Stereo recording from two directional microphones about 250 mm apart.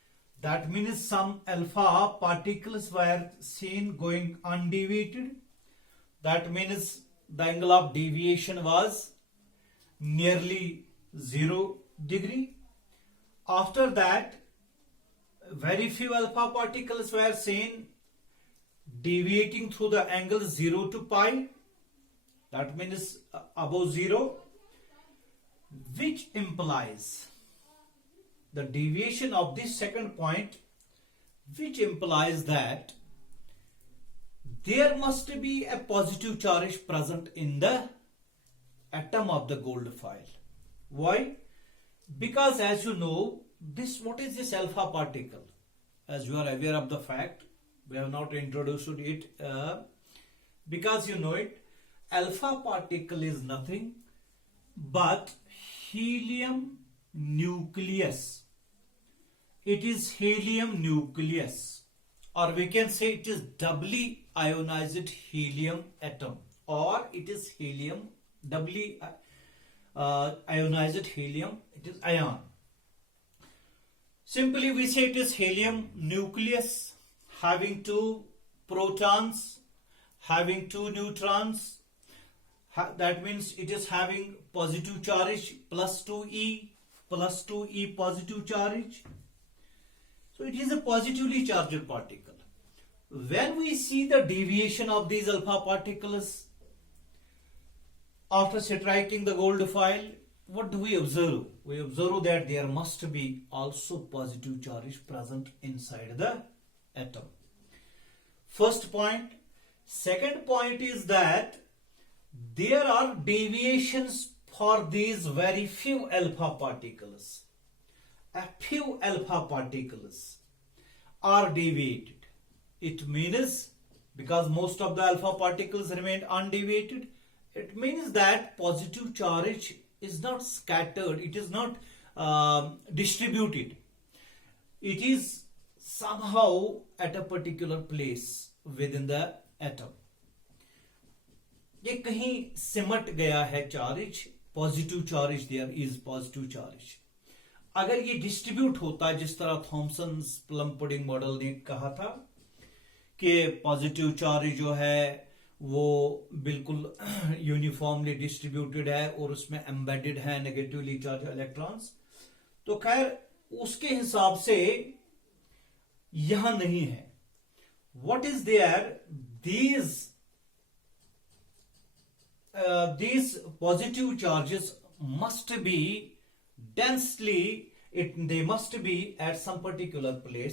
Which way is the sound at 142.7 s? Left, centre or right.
Left.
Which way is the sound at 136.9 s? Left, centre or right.
Left.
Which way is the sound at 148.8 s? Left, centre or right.
Left.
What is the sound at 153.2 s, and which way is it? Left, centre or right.
Speech, left.